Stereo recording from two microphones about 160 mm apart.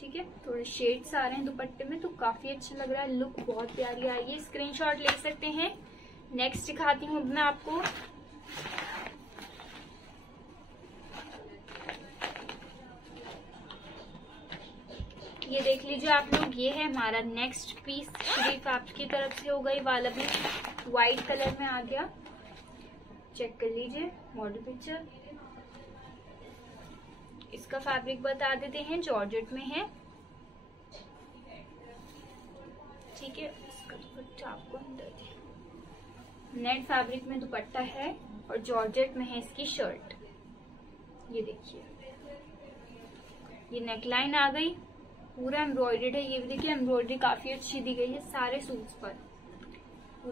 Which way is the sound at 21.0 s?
15° left (ahead or behind).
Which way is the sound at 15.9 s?
10° left (ahead or behind).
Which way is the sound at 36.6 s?
10° left (ahead or behind).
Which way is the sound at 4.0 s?
15° left (ahead or behind).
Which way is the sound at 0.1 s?
10° left (ahead or behind).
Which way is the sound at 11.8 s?
10° left (ahead or behind).